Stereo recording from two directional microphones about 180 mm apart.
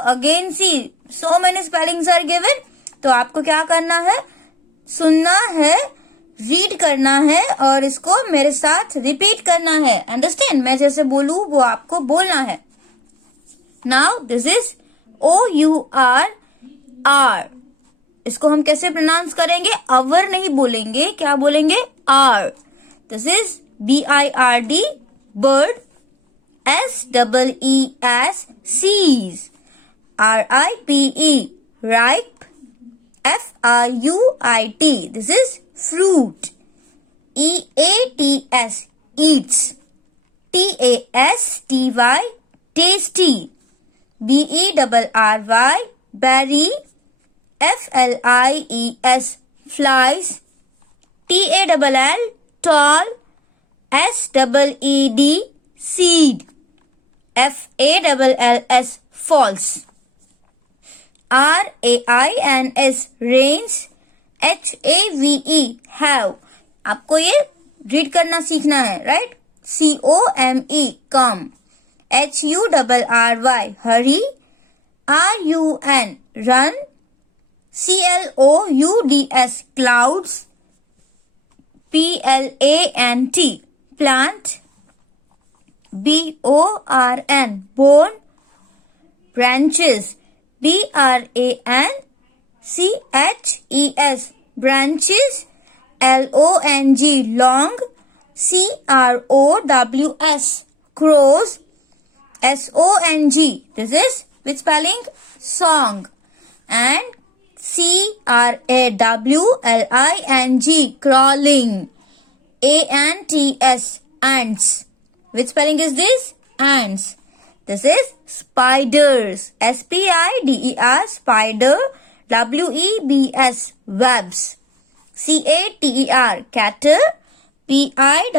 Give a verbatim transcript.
Again C so many spellings are given, तो आपको क्या करना है, सुनना है, रीड करना है और इसको मेरे साथ रिपीट करना है। अंडरस्टैंड? मैं जैसे बोलूं वो आपको बोलना है। Now this is O you are are, इसको हम कैसे प्रोनाउंस करेंगे, अवर नहीं बोलेंगे, क्या बोलेंगे, are. This is B I R D, bird. S double E S, seize. Are I P E, ripe. F R you I T, this is fruit. E A T S, Yeats. T A S T Y, tasty. B E double R Y, berry. F L I E S, flies. T A L L, tall. S E E D, seed. F A L L S, false. R A I N S, rains. H A V E, have. आपको ये read करना सीखना है, right? C O M E, come. H U R R Y, hurry. R U N, run. C L O U D S, clouds. P L A N T, plant. B O R N, bone. Branches. B R A N C H E S, branches. L O N G, long. C R O W S, crows. S O N G, this is which spelling? Song. And C R A W L I N G, crawling. A N T S, ants. Which spelling is this? Ants. This is spiders. S P I D E R, spider. W E B S, webs. C A T E R, cattle. P I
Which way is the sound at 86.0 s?
10° right (ahead or behind).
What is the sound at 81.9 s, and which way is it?
Speech, 10° right (ahead or behind).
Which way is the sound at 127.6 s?
25° right (ahead or behind).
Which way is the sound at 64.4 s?
15° right (ahead or behind).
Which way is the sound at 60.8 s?
10° right (ahead or behind).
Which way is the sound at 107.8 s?
20° right (ahead or behind).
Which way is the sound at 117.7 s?
15° right (ahead or behind).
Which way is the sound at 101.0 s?
15° right (ahead or behind).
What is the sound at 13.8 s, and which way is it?
A woman's voice, 10° right (ahead or behind).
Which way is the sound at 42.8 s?
10° right (ahead or behind).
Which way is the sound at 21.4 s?
10° right (ahead or behind).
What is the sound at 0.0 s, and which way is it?
A woman's voice, 15° right (ahead or behind).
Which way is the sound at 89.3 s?
10° right (ahead or behind).